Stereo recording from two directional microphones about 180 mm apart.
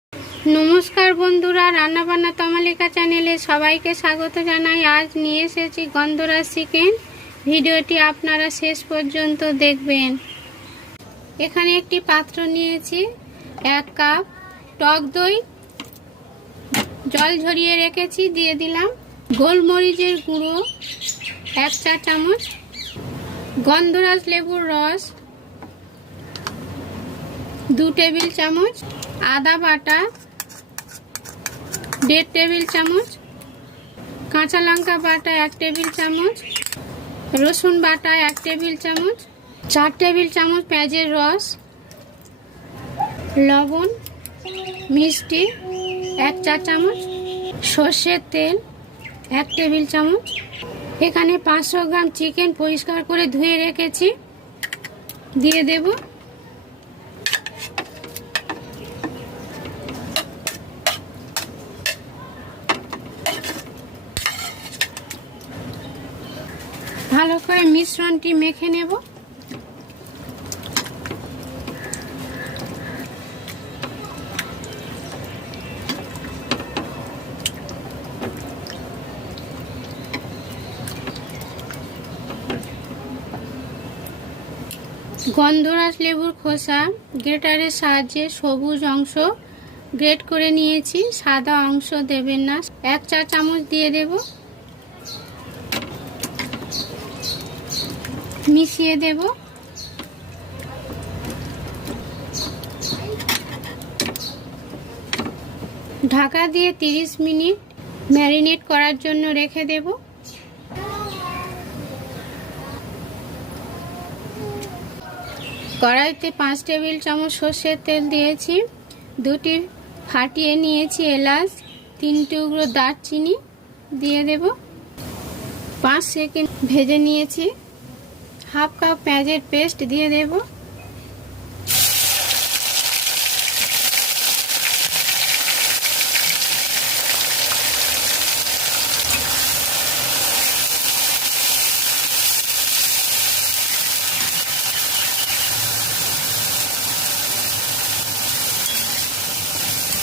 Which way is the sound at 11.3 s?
55° right (ahead or behind).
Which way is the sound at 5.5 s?
15° right (ahead or behind).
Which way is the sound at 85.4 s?
55° right (ahead or behind).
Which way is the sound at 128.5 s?
50° right (ahead or behind).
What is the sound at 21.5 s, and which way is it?
Speech, 60° right (ahead or behind).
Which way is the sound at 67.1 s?
65° right (ahead or behind).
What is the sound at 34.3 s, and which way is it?
Speech, 60° right (ahead or behind).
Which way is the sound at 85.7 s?
55° right (ahead or behind).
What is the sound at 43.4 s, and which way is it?
Speech, 60° right (ahead or behind).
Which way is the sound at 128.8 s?
50° right (ahead or behind).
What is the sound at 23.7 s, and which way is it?
Speech, 60° right (ahead or behind).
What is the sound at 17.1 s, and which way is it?
A woman's voice, 55° right (ahead or behind).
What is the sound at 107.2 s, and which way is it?
A woman's voice, 50° right (ahead or behind).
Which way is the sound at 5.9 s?
Centre (ahead or behind).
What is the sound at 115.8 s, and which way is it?
A woman's voice, 55° right (ahead or behind).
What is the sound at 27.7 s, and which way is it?
Speech, 60° right (ahead or behind).